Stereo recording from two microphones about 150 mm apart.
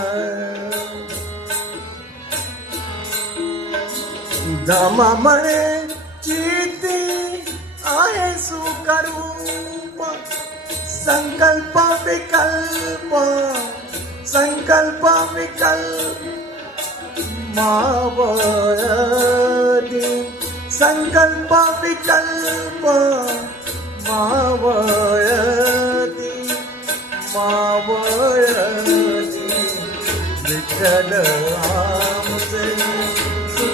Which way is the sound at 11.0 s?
20° right (ahead or behind).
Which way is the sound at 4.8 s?
20° right (ahead or behind).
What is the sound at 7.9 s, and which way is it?
Music, 10° right (ahead or behind).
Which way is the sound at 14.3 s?
20° right (ahead or behind).